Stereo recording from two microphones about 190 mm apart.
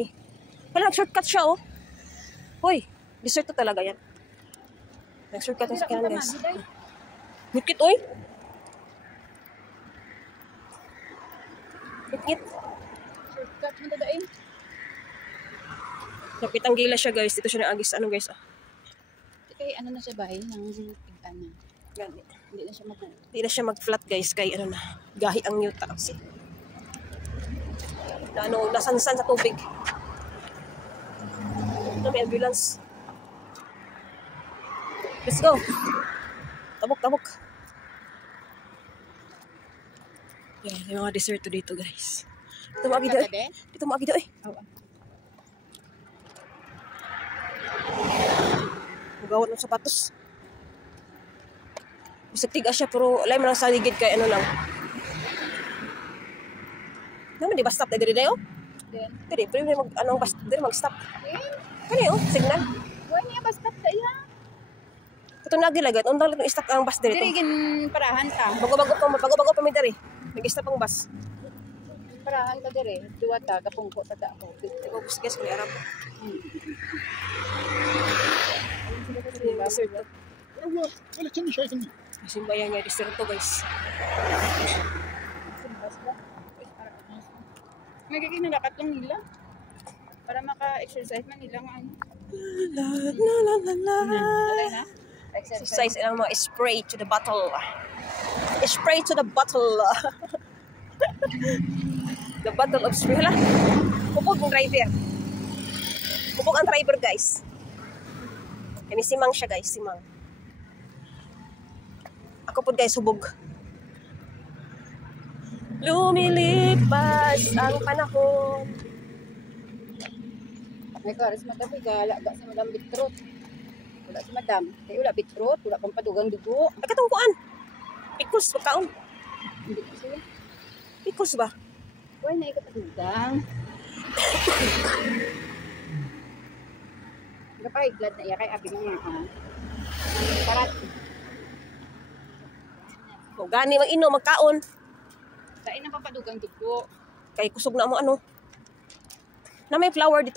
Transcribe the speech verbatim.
Wala, nag-shortcut siya, oh. Hoy, dessert to talaga yan. Nag-shortcut yung sakyan, guys. Bukit, oy. Bukit. Shortcut mo dadain. Napitang gila siya, guys. Dito siya naagis. Ano, guys, ah. Kaya ano na siya ba, eh? Nang tigana. Gani. Hindi na siya mag Hindi na siya mag-flat, guys. Kaya ano na. Gahi ang new taxi. Na ano, nasansan sa tubig. Ano, may ambulance. Let's go. Tabok, tabok. Yan, may mga dessert to dito, guys. Dito mo agido, eh. Dito mo agido, eh. Magawat ng sapatos. Bisag tiga siya, pero alay mo lang sa ligid kay ano lang. Naman, di ba stop na diri dayo? Diri, pero mag, anong bas, diri mag-stop. Kani, oh, signal. Huwag niya ba stop tayo? Ito nagilagat, undang lang stop ang bus diri. Diri, gin parahan ta. Bago-bago pa, bago-bago pa mi diri. Nag-stop ang bus. Parahan ta diri, duwa ta, kapungko ta ta ako. Diba, guys, kung arap. Dessert to. Wala chan siya ito. Simbayan niya dessert to, guys. Nagiging nalakatlong nila para maka-exercise man nila nga ano. La la la la la. Exercise ang mga spray to the bottle. Spray to the bottle. The bottle of spray. Hala. Kupog ang driver. Kupog ang driver, guys. Kani simang siya, guys, simang. Ako po, guys, hubog. Lumilipas ang panahon. May karas matabi ka, wala si Madam Bitrot. Wala si Madam. Kaya wala Bitrot, wala pang padugang dugo. Ay, katungkuan. Pickles, pagkaon. Hindi ko siya. Pickles ba? Wala na ikatadugang. Kapag glad na iya kay abi mga ah. Karat. O gani mag-ino magkaon. Kain na papadugang dugo. Kay kusog na mo ano. Na may flower dito.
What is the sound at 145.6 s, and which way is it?
A woman's voice, 40° right (ahead or behind).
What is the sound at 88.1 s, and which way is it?
Speech, 30° left (ahead or behind).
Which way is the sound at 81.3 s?
65° right (ahead or behind).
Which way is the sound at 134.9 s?
75° right (ahead or behind).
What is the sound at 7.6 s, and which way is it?
Speech, 5° right (ahead or behind).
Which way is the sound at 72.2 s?
40° left (ahead or behind).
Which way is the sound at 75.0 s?
5° left (ahead or behind).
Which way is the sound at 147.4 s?
10° right (ahead or behind).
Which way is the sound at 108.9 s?
5° right (ahead or behind).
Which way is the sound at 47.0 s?
35° right (ahead or behind).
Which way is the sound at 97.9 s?
50° right (ahead or behind).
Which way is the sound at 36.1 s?
80° right.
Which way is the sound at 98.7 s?
5° right (ahead or behind).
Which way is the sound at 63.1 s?
40° left (ahead or behind).